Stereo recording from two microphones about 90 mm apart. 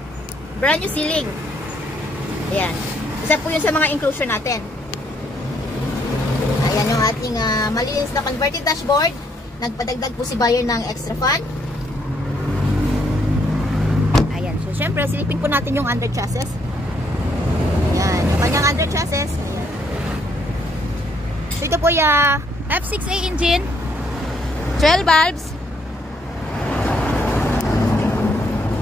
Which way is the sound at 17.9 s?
35° right (ahead or behind).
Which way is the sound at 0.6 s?
15° left (ahead or behind).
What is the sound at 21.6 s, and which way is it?
Speech, 30° right (ahead or behind).